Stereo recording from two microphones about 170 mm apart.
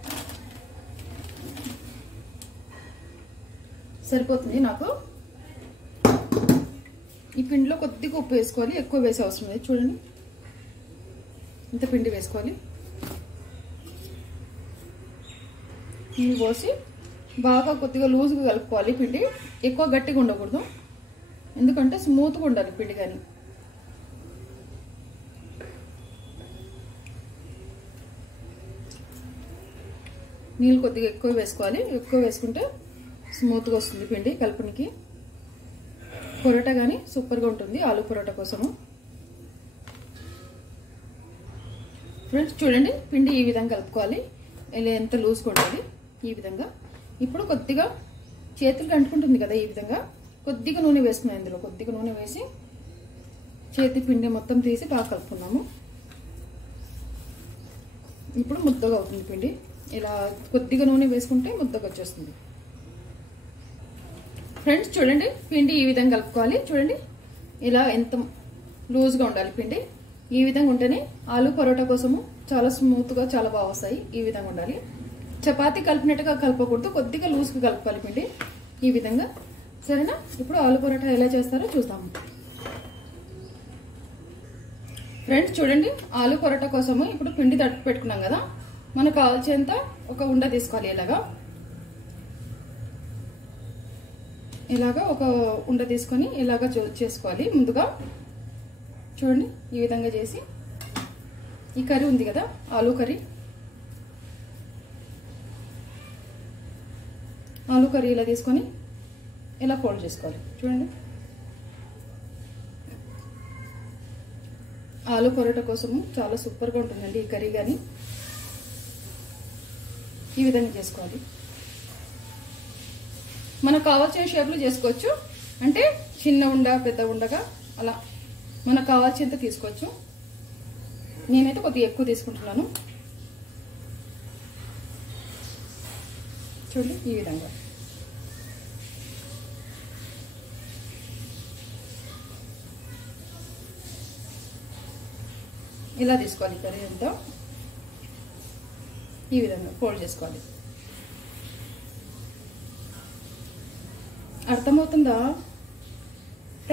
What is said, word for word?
సరిపోతుంది నాకు. ఈ పిండిలో కొద్దిగా ఉప్పు వేసుకోవాలి, ఎక్కువ వేసే అవసరం లేదు. చూడండి ఇంత పిండి వేసుకోవాలి. నీళ్ళు పోసి బాగా కొద్దిగా లూజ్గా కలుపుకోవాలి. పిండి ఎక్కువ గట్టిగా ఉండకూడదు, ఎందుకంటే స్మూత్గా ఉండాలి పిండి. కానీ నీళ్ళు కొద్దిగా ఎక్కువ వేసుకోవాలి. ఎక్కువ వేసుకుంటే స్మూత్గా వస్తుంది పిండి కలుపునికి. పొరోటా కానీ సూపర్గా ఉంటుంది ఆలు పొరోటా కోసము. ఫ్రెండ్స్ చూడండి పిండి ఈ విధంగా కలుపుకోవాలి, ఇలా ఎంత లూజ్గా ఉండాలి ఈ విధంగా. ఇప్పుడు కొద్దిగా చేతులకు అంటుకుంటుంది కదా, ఈ విధంగా కొద్దిగా నూనె వేసుకున్నాం. ఇందులో కొద్దిగా నూనె వేసి చేతి పిండి మొత్తం తీసి బాగా కలుపుకున్నాము. ఇప్పుడు ముద్దగా అవుతుంది పిండి. ఇలా కొద్దిగా నూనె వేసుకుంటే ముద్దగా వచ్చేస్తుంది. ఫ్రెండ్స్ చూడండి పిండి ఈ విధంగా కలుపుకోవాలి. చూడండి ఇలా ఎంత లూజ్గా ఉండాలి పిండి. ఈ విధంగా ఉంటేనే ఆలు పరోటా కోసము చాలా స్మూత్గా చాలా బాగా వస్తాయి. ఈ విధంగా ఉండాలి. చపాతీ కలిపినట్టుగా కలపకూడదు, కొద్దిగా లూజ్గా కలుపుకోవాలి పిండి ఈ విధంగా. సరేనా? ఇప్పుడు ఆలు పరోటా ఎలా చేస్తారో చూద్దాము. ఫ్రెండ్స్ చూడండి ఆలు పరోటా కోసము ఇప్పుడు పిండి తట్టు పెట్టుకున్నాం కదా, మనకు కావాల్సినంత ఒక ఉండ తీసుకోవాలి. ఇలాగా ఇలాగా ఒక ఉండ తీసుకొని ఇలాగా చేసుకోవాలి. ముందుగా చూడండి ఈ విధంగా చేసి, ఈ కర్రీ ఉంది కదా ఆలు కర్రీ, ఆలు కర్రీ ఇలా తీసుకొని ఇలా ఫోల్డ్ చేసుకోవాలి. చూడండి ఆలు పరోటా కోసము చాలా సూపర్గా ఉంటుందండి ఈ కర్రీ. కానీ ఈ విధంగా చేసుకోవాలి. మనకు కావాల్సిన షేప్లో చేసుకోవచ్చు, అంటే చిన్న ఉండ పెద్ద ఉండగా అలా మనకు కావాల్సినంత తీసుకోవచ్చు. నేనైతే కొద్దిగా ఎక్కువ తీసుకుంటున్నాను. చూడండి ఈ విధంగా. ఇలా తీసుకోవాలి కర్రీ అంతా. ఈ విధంగా ఫోల్డ్ చేసుకోవాలి. అర్థమవుతుందా?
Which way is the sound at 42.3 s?
45° left (ahead or behind).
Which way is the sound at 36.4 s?
45° left (ahead or behind).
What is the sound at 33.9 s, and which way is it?
Speech, 55° left (ahead or behind).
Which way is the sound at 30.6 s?
50° left (ahead or behind).